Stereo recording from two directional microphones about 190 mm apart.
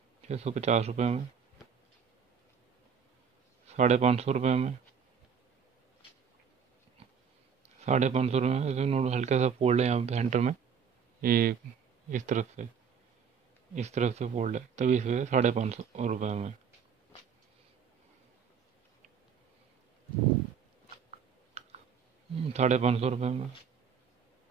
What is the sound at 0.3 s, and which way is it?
A man's voice, 35° right (ahead or behind).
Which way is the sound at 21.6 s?
35° right (ahead or behind).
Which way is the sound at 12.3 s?
40° right (ahead or behind).